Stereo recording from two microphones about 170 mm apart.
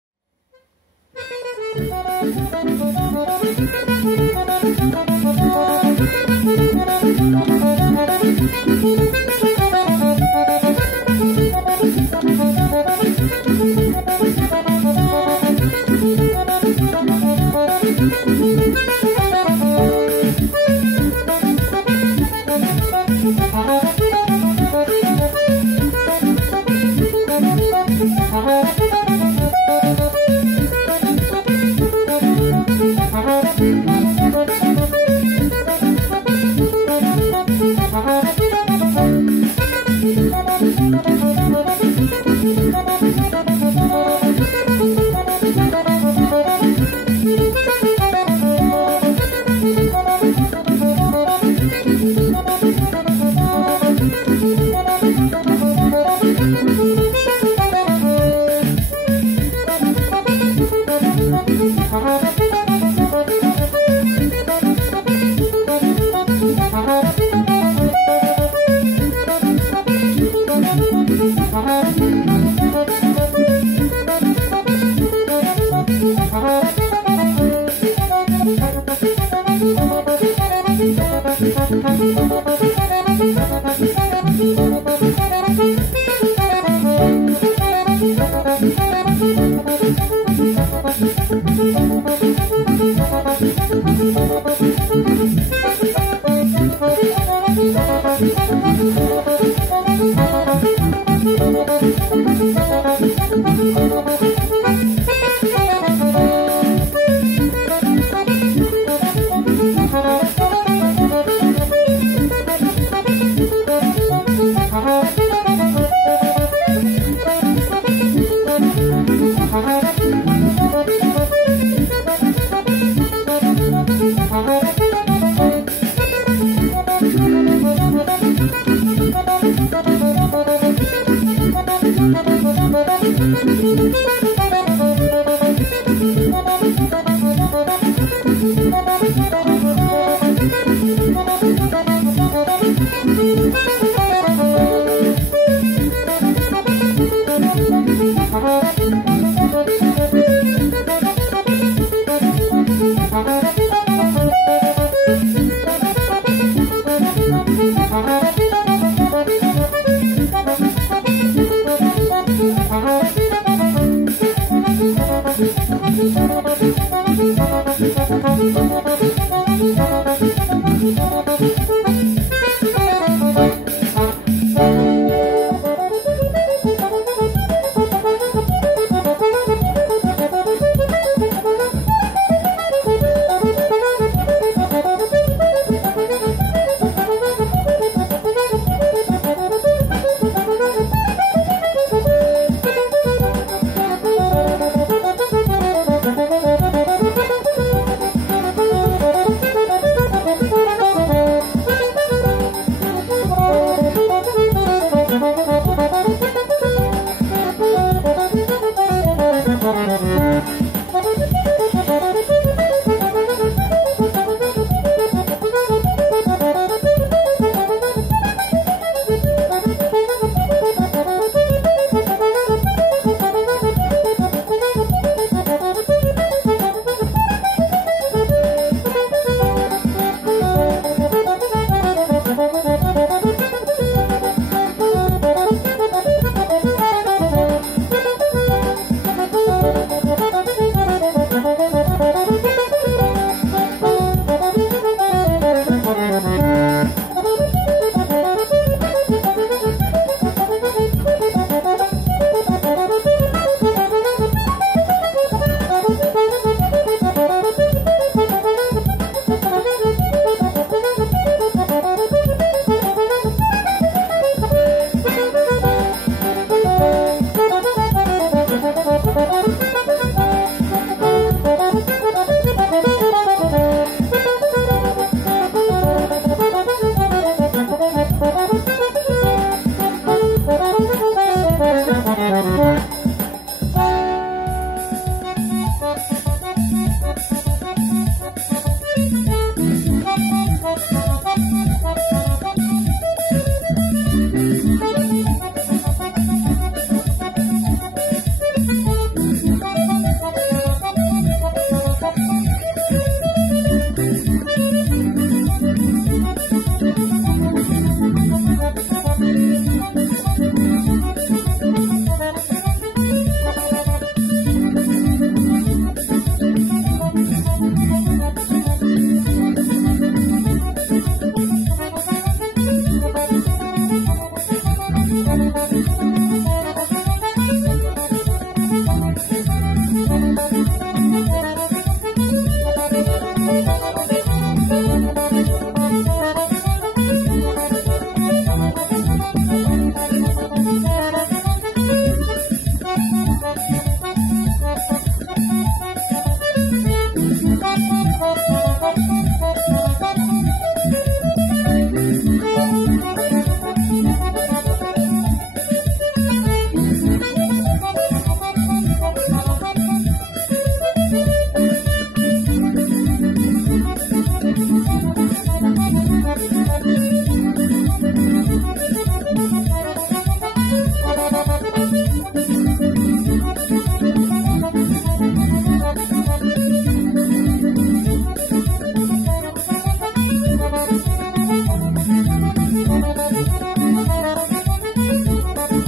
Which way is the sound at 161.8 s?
70° right (ahead or behind).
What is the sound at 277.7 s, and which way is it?
Music, 20° right (ahead or behind).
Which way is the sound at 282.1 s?
40° right (ahead or behind).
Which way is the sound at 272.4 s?
30° right (ahead or behind).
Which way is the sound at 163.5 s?
70° right (ahead or behind).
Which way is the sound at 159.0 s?
70° right (ahead or behind).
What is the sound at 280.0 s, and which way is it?
Accordion, 30° right (ahead or behind).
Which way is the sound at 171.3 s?
65° right (ahead or behind).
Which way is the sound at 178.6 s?
30° right (ahead or behind).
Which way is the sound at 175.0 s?
55° right (ahead or behind).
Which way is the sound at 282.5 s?
20° right (ahead or behind).